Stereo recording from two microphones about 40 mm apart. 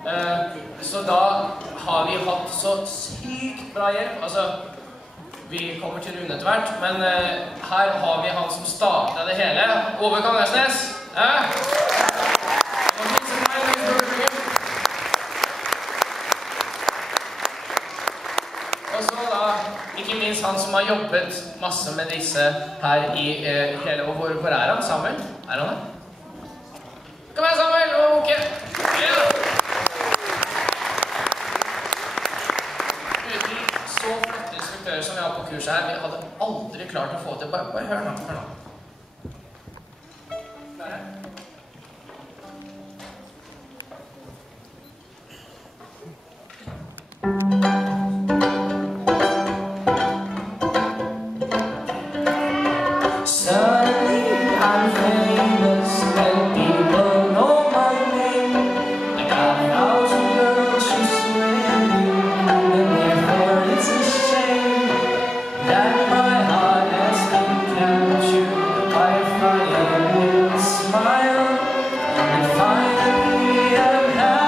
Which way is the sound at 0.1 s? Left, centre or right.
Centre.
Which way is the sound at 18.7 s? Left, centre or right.
Centre.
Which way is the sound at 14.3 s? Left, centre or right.
Centre.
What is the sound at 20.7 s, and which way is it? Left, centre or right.
Speech, centre.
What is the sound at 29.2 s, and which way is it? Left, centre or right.
Applause, centre.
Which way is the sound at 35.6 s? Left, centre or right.
Centre.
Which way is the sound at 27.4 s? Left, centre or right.
Centre.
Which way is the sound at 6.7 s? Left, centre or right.
Centre.